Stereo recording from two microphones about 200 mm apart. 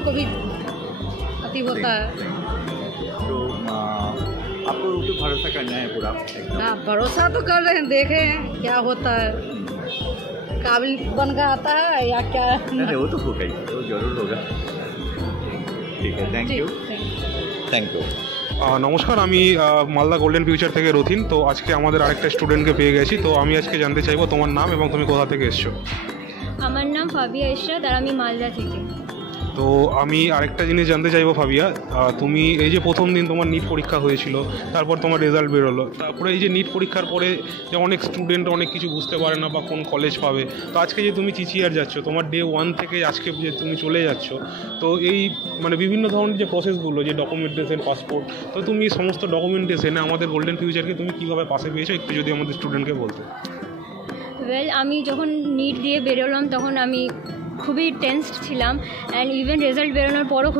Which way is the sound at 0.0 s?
45° right (ahead or behind).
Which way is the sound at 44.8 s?
45° right (ahead or behind).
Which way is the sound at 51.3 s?
40° right (ahead or behind).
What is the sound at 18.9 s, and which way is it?
Speech, 50° right (ahead or behind).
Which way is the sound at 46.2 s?
30° right (ahead or behind).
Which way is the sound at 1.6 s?
45° right (ahead or behind).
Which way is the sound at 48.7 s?
45° right (ahead or behind).